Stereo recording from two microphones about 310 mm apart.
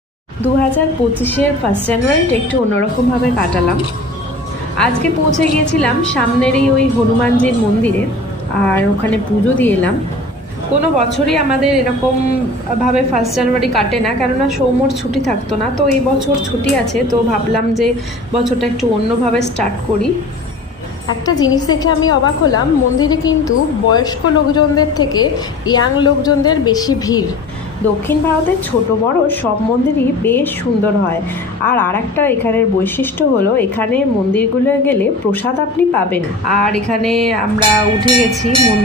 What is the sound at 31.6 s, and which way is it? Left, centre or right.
A woman's voice, centre.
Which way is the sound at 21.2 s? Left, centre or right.
Centre.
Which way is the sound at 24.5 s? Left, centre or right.
Centre.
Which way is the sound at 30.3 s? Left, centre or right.
Centre.